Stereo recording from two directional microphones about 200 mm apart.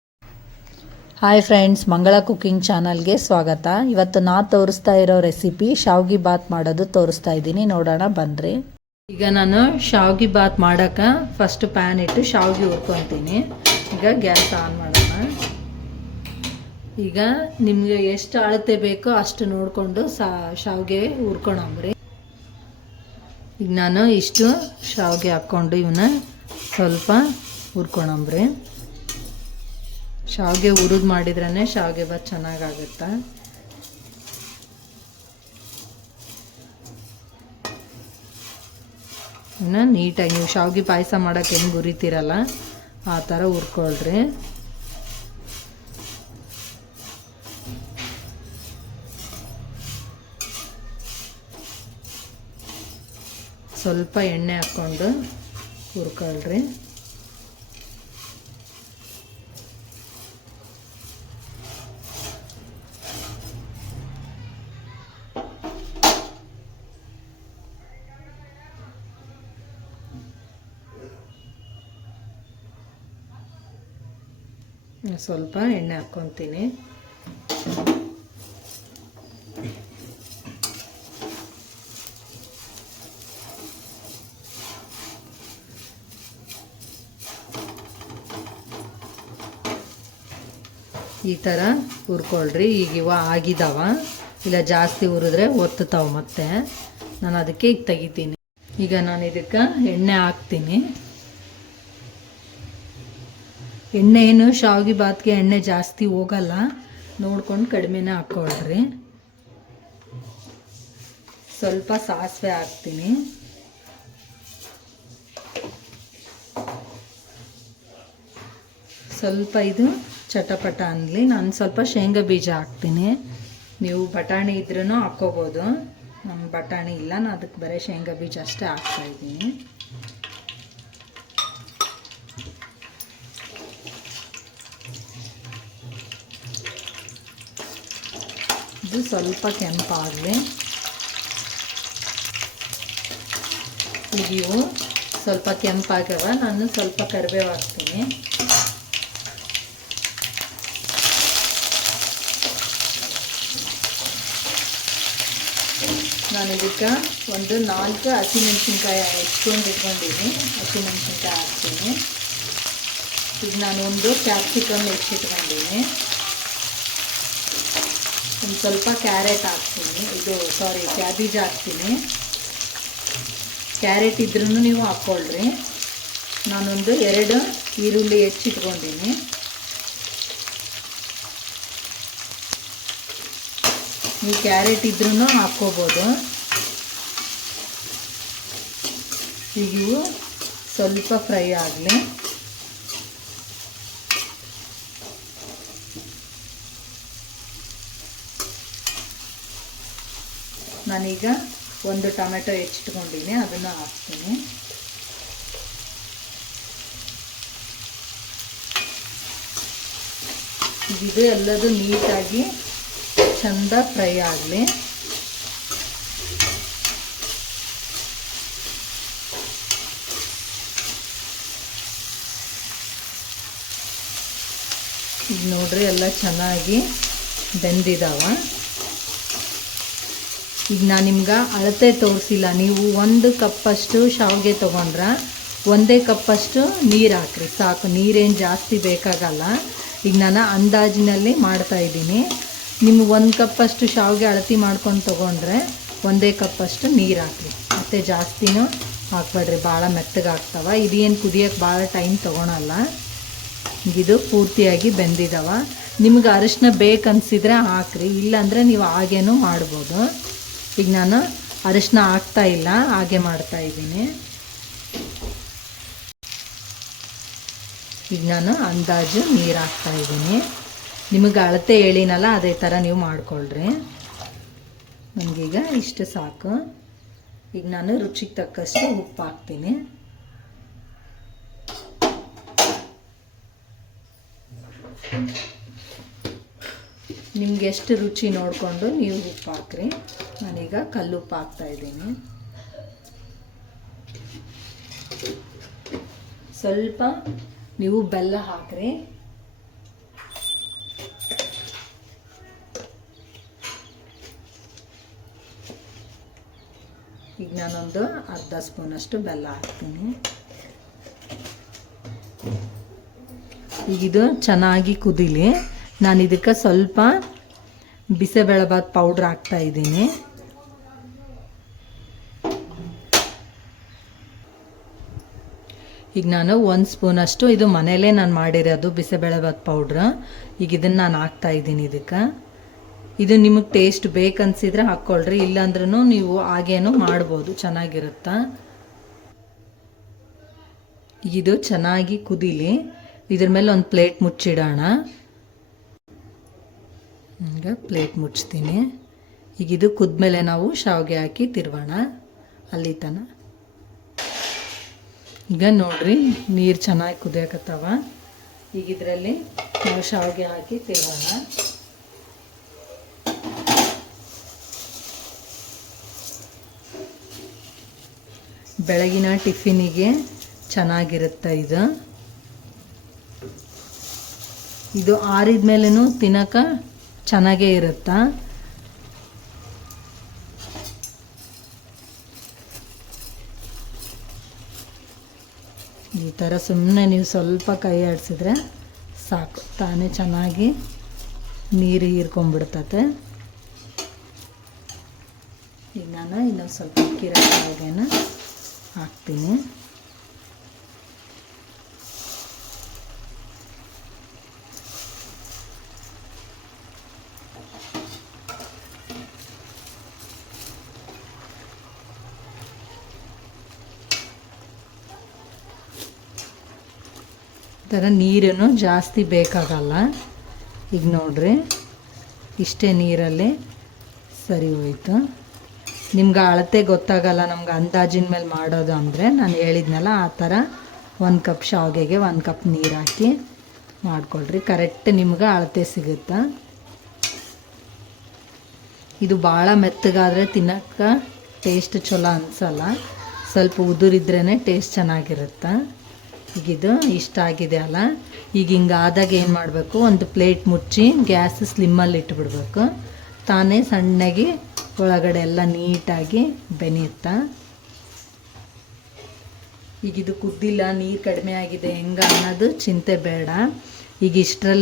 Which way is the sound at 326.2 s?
55° left (ahead or behind).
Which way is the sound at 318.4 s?
60° left (ahead or behind).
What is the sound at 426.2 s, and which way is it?
Speech, 60° left (ahead or behind).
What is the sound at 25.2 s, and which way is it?
Speech, 60° left (ahead or behind).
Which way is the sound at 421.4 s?
60° left (ahead or behind).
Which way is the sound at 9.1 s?
55° left (ahead or behind).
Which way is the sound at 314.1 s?
60° left (ahead or behind).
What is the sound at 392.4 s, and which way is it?
A woman's voice, 55° left (ahead or behind).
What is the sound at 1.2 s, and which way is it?
A woman's voice, 25° left (ahead or behind).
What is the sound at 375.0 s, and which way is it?
A woman's voice, 60° left (ahead or behind).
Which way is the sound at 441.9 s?
55° left (ahead or behind).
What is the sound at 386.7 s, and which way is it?
A woman's voice, 50° left (ahead or behind).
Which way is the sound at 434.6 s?
55° left (ahead or behind).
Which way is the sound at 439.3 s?
60° left (ahead or behind).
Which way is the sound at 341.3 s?
55° left (ahead or behind).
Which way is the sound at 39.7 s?
60° left (ahead or behind).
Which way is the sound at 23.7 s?
60° left (ahead or behind).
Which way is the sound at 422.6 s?
55° left (ahead or behind).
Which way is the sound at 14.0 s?
60° left (ahead or behind).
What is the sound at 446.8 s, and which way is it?
Speech, 55° left (ahead or behind).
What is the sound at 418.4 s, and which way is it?
Speech, 55° left (ahead or behind).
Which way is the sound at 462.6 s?
60° left (ahead or behind).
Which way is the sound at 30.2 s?
60° left (ahead or behind).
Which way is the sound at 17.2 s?
55° left (ahead or behind).